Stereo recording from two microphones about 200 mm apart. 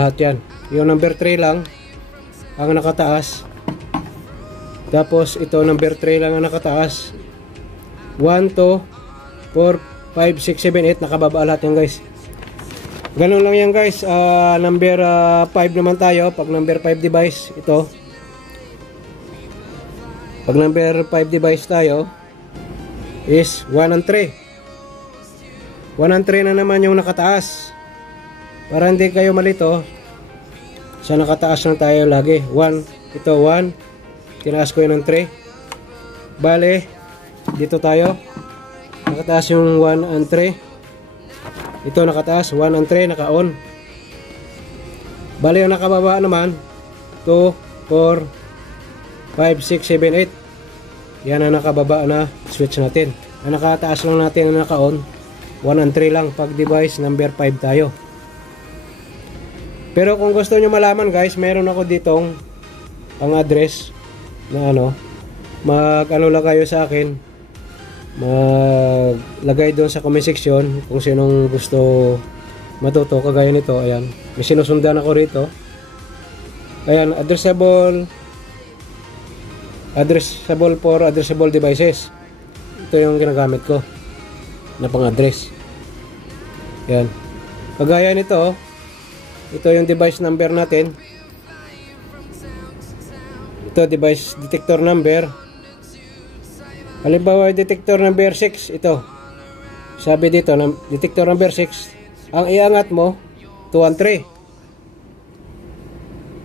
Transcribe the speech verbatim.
Lahat yan. Yung number three lang ang nakataas. Tapos ito number three lang ang nakataas. one, two, four, five, six, seven, eight nakababa lahat yan guys. Ganun lang yan guys. uh, Number uh, five naman tayo. Pag number five device, ito. Pag number five device tayo is one and three. one and three na naman yung nakataas. Para hindi kayo malito, sa nakataas na tayo lagi. one, ito one, tinaas ko yun ng three. Bale, dito tayo, nakataas yung one and three. Ito nakataas, one and three, naka-on. Bale, yung nakababa naman, two, four, five, six, seven, eight. Yan ang nakababa na switch natin. Ang nakataas lang natin na naka-on, one and three lang pag device number five tayo. Pero kung gusto nyo malaman guys, meron ako ditong ang address na ano, mag ano lang kayo sa akin, maglagay doon sa comment section kung sinong gusto matuto kagaya nito. Ayan, may sinusundan ako rito. Ayan, addressable addressable for addressable devices. Ito yung ginagamit ko na pang address. Ayan, kagaya nito, ito yung device number natin. Ito device detector number. Halimbawa detector number six, ito. Sabi dito, detector number six, ang iangat mo two and three.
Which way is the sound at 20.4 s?
35° left (ahead or behind).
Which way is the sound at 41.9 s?
30° left (ahead or behind).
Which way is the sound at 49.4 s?
35° left (ahead or behind).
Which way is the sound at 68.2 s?
35° left (ahead or behind).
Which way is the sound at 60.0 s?
35° left (ahead or behind).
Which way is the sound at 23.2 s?
35° left (ahead or behind).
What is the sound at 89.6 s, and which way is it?
A man's voice, 30° left (ahead or behind).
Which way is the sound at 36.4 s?
40° left (ahead or behind).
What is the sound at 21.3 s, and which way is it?
Speech, 30° left (ahead or behind).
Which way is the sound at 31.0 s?
30° left (ahead or behind).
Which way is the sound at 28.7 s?
40° left (ahead or behind).